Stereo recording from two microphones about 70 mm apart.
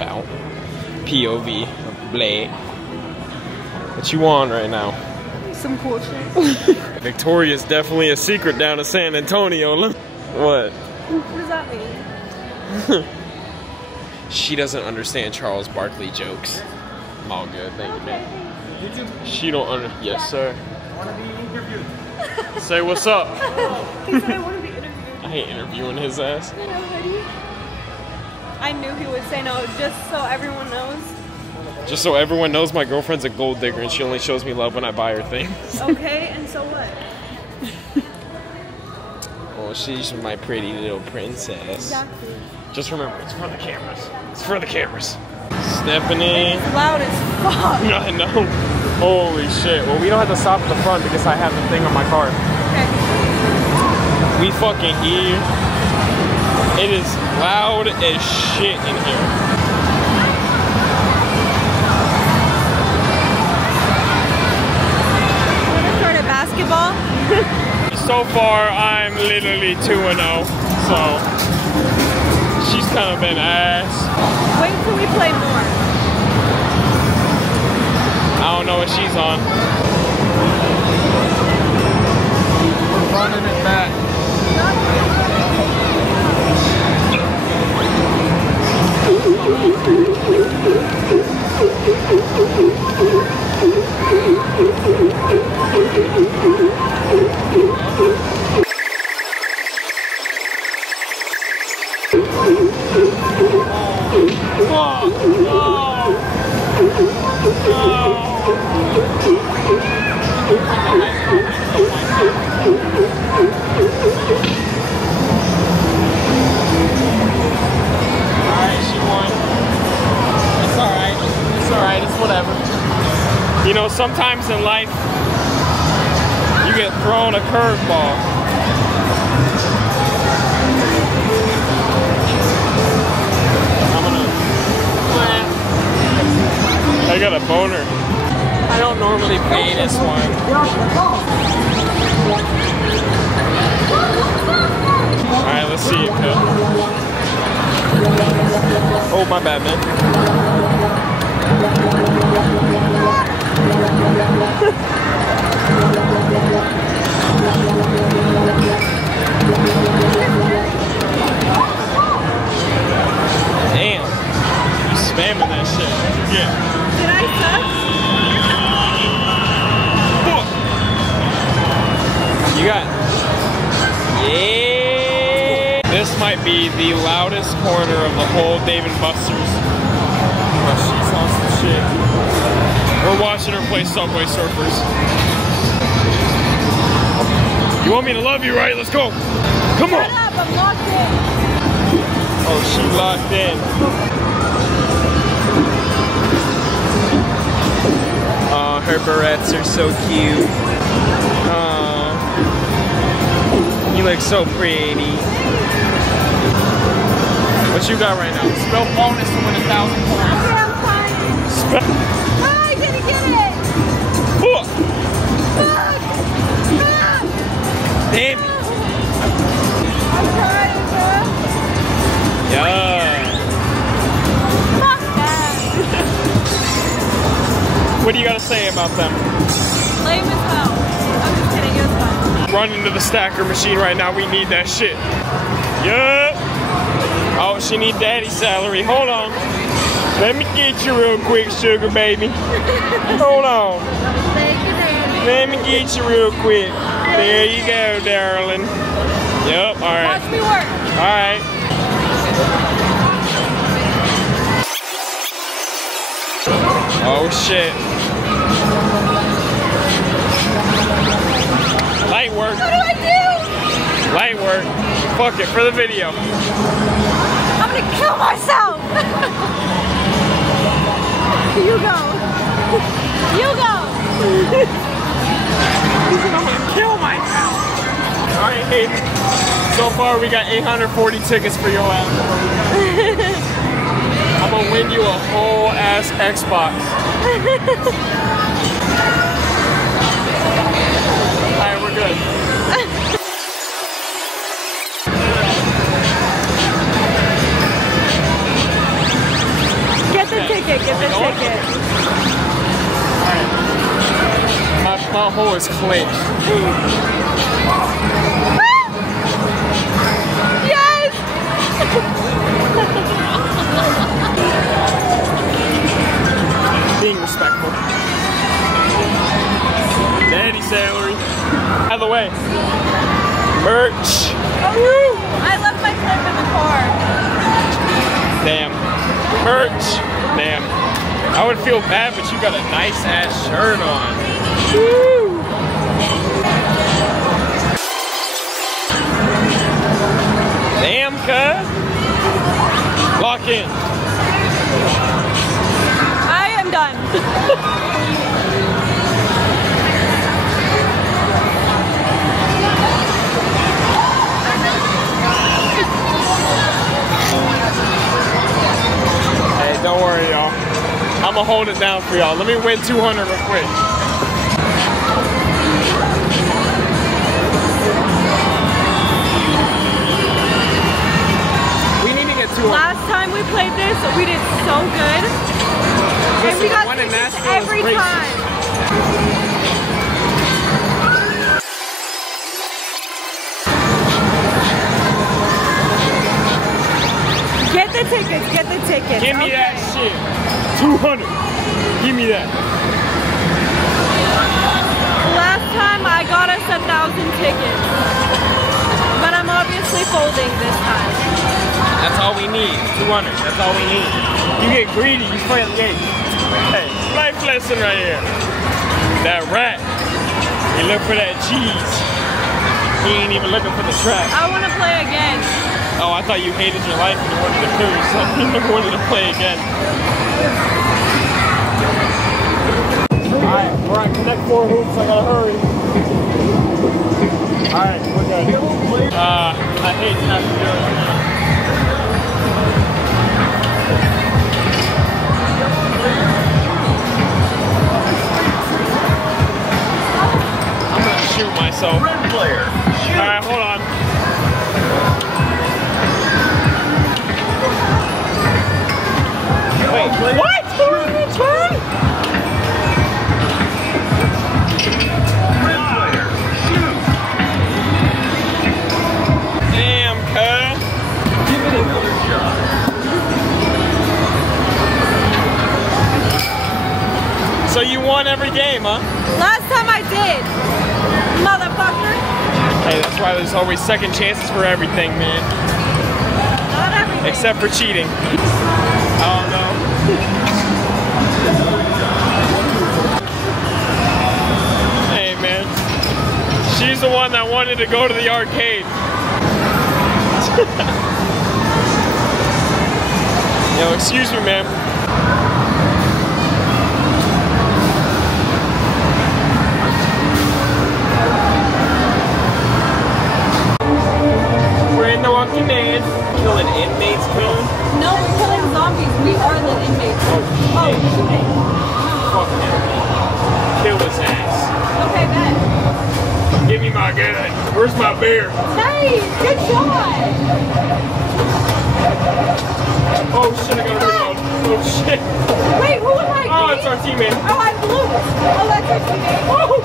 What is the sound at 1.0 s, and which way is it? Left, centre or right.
Speech, centre.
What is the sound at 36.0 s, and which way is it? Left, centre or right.
A woman's voice, right.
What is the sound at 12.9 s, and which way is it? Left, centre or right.
Speech, right.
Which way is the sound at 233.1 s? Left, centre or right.
Centre.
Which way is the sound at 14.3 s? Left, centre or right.
Centre.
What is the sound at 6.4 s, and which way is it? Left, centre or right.
Speech, centre.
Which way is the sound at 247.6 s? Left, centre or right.
Centre.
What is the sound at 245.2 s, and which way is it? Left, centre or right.
Speech, centre.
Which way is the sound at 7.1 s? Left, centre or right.
Right.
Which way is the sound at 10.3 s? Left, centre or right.
Right.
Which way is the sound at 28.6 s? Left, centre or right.
Centre.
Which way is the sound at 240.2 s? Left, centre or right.
Left.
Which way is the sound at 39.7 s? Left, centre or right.
Centre.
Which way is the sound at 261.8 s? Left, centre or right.
Centre.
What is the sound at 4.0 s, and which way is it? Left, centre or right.
Speech, centre.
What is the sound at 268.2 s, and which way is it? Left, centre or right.
Speech, centre.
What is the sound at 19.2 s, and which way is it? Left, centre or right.
Speech, centre.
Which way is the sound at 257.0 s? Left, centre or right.
Centre.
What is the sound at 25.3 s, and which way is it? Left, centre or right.
Speech, centre.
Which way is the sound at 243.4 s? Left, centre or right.
Centre.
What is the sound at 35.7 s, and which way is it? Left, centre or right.
A woman's voice, centre.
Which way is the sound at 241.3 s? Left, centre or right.
Centre.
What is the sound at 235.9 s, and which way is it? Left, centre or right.
Speech, centre.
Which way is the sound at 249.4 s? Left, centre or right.
Centre.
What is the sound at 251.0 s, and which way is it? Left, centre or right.
Speech, centre.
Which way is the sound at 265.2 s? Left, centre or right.
Centre.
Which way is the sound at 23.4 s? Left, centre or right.
Centre.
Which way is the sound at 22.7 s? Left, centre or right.
Centre.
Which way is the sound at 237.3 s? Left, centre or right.
Centre.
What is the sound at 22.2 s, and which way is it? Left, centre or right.
Speech, centre.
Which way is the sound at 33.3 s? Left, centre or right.
Centre.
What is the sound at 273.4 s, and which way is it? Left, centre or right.
Speech, centre.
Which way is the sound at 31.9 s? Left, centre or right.
Centre.